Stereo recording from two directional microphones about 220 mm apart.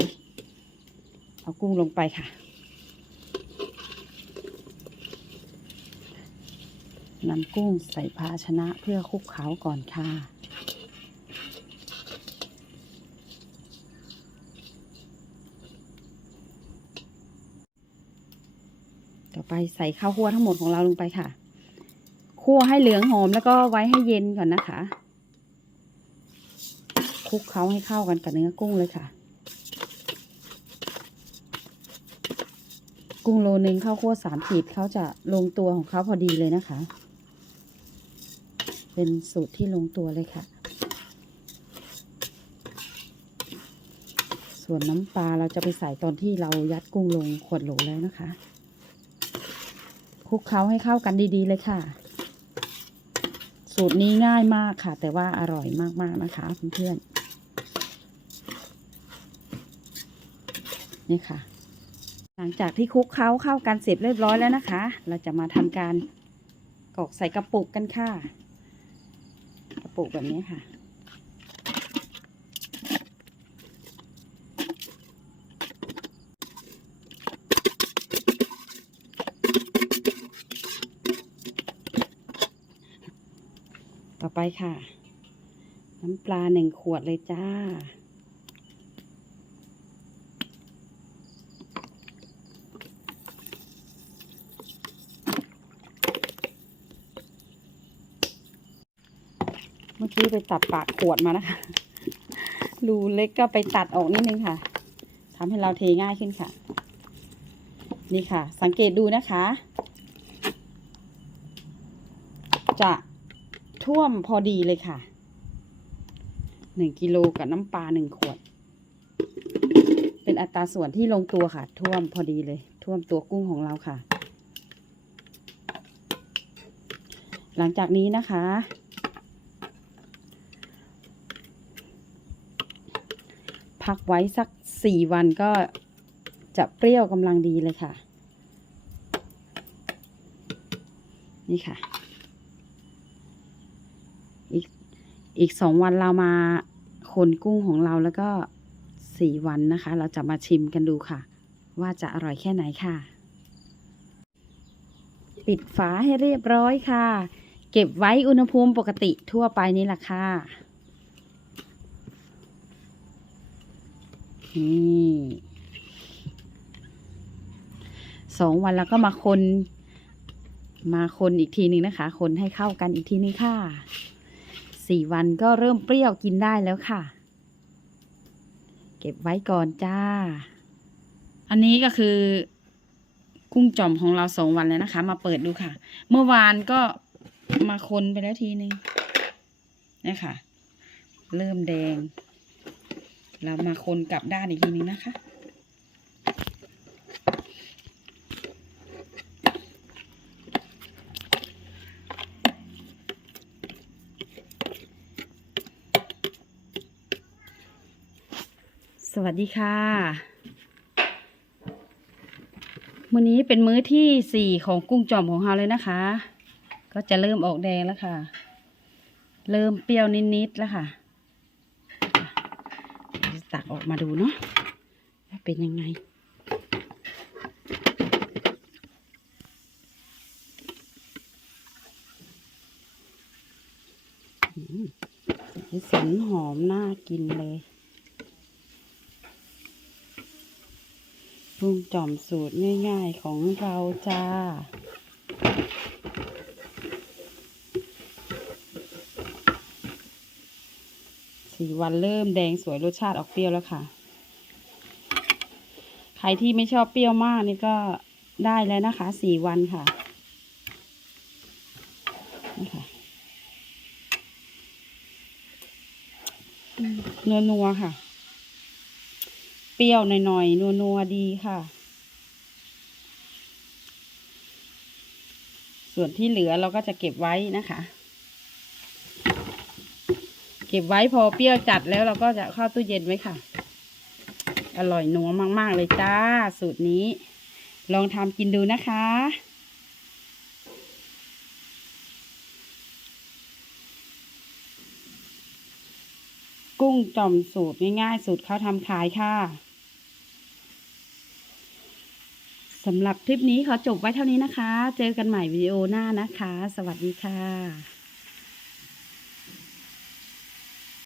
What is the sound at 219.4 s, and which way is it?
Speech, 5° left (ahead or behind).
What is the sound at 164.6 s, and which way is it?
Speech, centre (ahead or behind).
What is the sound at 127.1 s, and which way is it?
Speech, 15° right (ahead or behind).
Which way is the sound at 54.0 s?
20° right (ahead or behind).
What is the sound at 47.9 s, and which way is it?
Speech, 10° right (ahead or behind).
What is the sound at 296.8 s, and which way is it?
Speech, centre (ahead or behind).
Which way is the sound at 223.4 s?
10° left (ahead or behind).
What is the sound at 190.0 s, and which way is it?
Speech, 30° right (ahead or behind).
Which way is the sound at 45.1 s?
15° right (ahead or behind).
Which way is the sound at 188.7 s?
55° right (ahead or behind).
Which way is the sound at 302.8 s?
Centre (ahead or behind).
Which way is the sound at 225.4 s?
10° left (ahead or behind).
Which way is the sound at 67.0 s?
Centre (ahead or behind).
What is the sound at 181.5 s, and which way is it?
Speech, 25° right (ahead or behind).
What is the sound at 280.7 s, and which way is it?
Speech, 5° left (ahead or behind).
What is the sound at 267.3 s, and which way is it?
Speech, 5° left (ahead or behind).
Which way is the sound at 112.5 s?
15° right (ahead or behind).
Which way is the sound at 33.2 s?
15° right (ahead or behind).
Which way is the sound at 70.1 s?
10° right (ahead or behind).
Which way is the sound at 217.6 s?
5° right (ahead or behind).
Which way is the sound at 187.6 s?
35° right (ahead or behind).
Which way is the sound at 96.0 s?
20° right (ahead or behind).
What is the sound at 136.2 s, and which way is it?
Speech, 10° right (ahead or behind).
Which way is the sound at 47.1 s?
5° right (ahead or behind).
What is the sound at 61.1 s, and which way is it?
Speech, 15° right (ahead or behind).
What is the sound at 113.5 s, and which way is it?
Speech, 15° right (ahead or behind).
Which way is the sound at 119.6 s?
35° right (ahead or behind).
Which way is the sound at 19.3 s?
5° right (ahead or behind).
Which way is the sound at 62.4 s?
5° right (ahead or behind).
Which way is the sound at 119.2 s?
40° right (ahead or behind).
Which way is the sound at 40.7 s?
10° right (ahead or behind).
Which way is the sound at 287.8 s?
5° left (ahead or behind).